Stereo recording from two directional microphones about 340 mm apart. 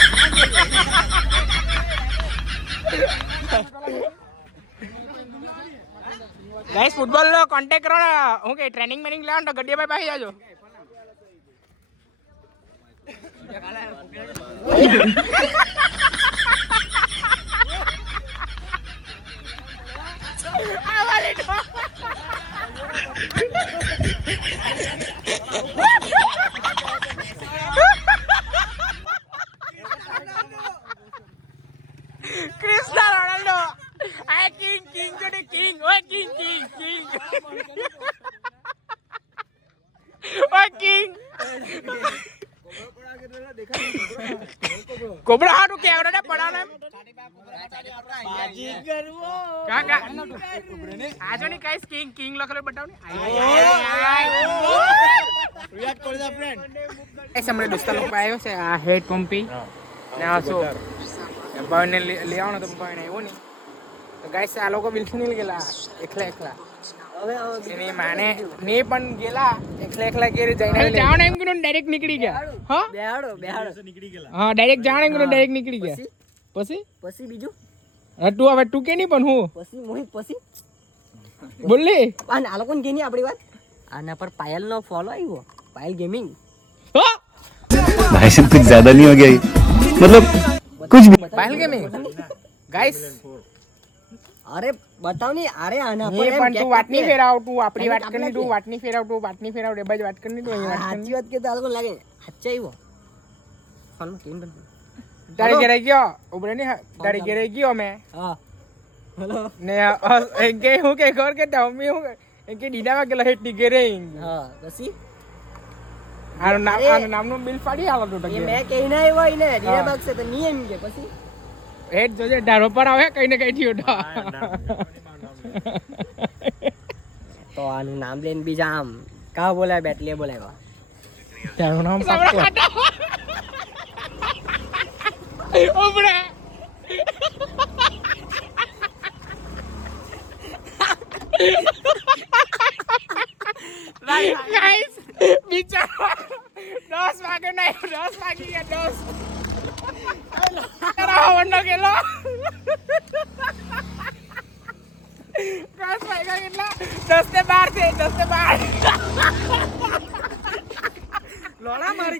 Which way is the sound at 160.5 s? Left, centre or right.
Centre.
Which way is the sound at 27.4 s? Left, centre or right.
Centre.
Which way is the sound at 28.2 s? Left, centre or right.
Centre.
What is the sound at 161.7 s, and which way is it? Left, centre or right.
Speech, right.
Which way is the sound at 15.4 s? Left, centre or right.
Centre.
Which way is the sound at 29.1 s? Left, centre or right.
Centre.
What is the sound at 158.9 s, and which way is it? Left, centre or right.
Speech, centre.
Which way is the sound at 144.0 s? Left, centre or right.
Centre.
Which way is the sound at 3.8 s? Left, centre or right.
Centre.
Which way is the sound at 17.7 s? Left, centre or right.
Centre.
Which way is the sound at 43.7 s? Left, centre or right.
Centre.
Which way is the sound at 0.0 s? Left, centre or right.
Centre.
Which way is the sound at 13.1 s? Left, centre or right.
Left.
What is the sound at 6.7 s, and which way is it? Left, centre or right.
Speech, centre.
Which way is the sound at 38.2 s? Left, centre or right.
Centre.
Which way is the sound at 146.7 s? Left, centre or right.
Centre.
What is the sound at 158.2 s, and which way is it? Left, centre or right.
Speech, centre.